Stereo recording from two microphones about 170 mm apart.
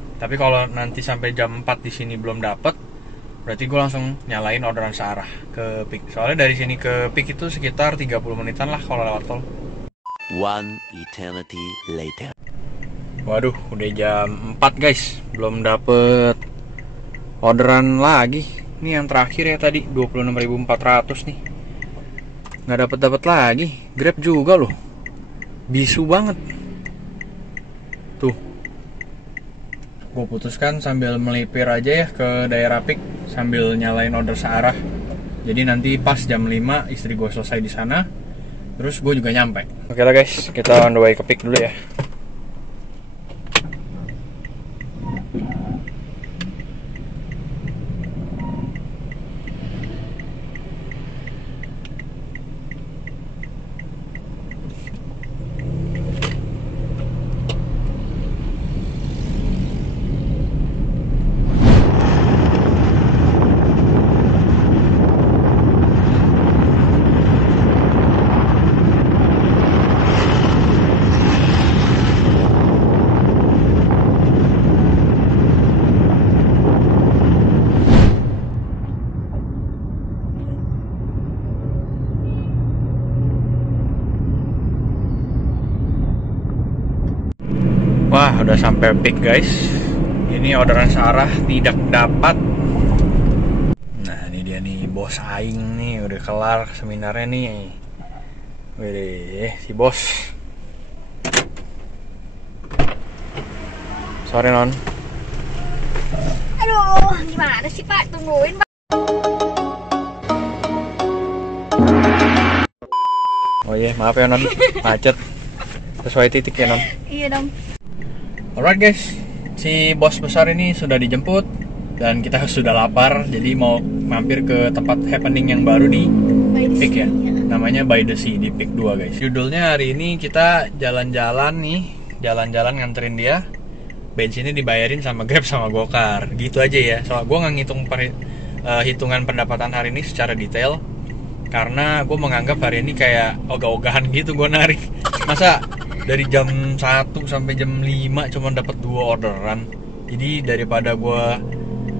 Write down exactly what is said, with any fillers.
Tapi kalau nanti sampai jam empat di sini belum dapet, berarti gue langsung nyalain orderan searah ke Peak. Soalnya dari sini ke Peak itu sekitar tiga puluh menitan lah kalau lewat tol. One eternity later. Waduh, udah jam empat guys, belum dapet orderan lagi. Ini yang terakhir ya tadi, dua puluh enam ribu empat ratus nih. Nggak dapet-dapet lagi. Grab juga loh, bisu banget. Tuh, gue putuskan sambil melipir aja ya ke daerah Peak sambil nyalain order searah. Jadi nanti pas jam lima istri gue selesai di sana, terus gue juga nyampe. Oke lah guys, kita on the way ke Peak dulu ya. Wah, udah sampai Peak guys. Ini orderan searah tidak dapat. Nah, ini dia nih bos aing nih, udah kelar seminarnya nih. Wih, si bos. Sorry non. Aduh, gimana sih Pak? Tungguin Pak. Oh iya, maaf ya non, macet. Sesuai titik ya non. Iya dong. Alright guys, si bos besar ini sudah dijemput dan kita sudah lapar, jadi mau mampir ke tempat happening yang baru di Peak ya. Namanya By The Sea di Peak dua guys. Judulnya hari ini kita jalan-jalan nih, jalan-jalan nganterin dia. Bensinnya dibayarin sama Grab sama Gokar, gitu aja ya. Soalnya gue nggak ngitung per, uh, hitungan pendapatan hari ini secara detail, karena gue menganggap hari ini kayak ogah-ogahan gitu gue narik. Masa dari jam satu sampai jam lima cuma dapat dua orderan. Jadi daripada gue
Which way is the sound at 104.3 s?
25° right (ahead or behind).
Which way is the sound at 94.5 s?
15° right (ahead or behind).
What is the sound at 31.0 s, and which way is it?
Speech, 20° right (ahead or behind).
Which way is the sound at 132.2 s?
50° right (ahead or behind).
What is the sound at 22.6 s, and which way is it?
Speech, 15° right (ahead or behind).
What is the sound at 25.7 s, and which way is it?
Speech, 20° right (ahead or behind).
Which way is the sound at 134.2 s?
Centre (ahead or behind).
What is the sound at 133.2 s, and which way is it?
Speech, 30° right (ahead or behind).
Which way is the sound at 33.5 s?
20° right (ahead or behind).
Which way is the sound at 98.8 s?
20° right (ahead or behind).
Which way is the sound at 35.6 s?
25° right (ahead or behind).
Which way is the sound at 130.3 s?
Centre (ahead or behind).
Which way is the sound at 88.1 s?
5° right (ahead or behind).